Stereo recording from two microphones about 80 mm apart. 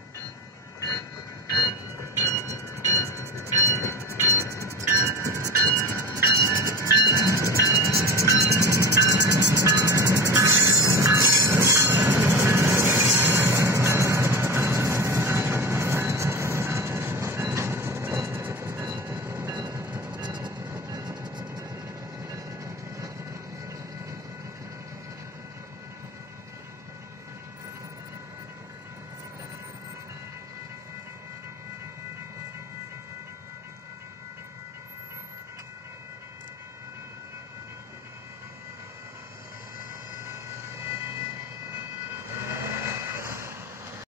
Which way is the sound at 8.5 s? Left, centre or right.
Right.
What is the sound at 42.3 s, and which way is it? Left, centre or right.
Vehicle, right.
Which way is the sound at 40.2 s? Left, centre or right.
Right.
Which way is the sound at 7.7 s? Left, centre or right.
Right.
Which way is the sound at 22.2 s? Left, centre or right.
Right.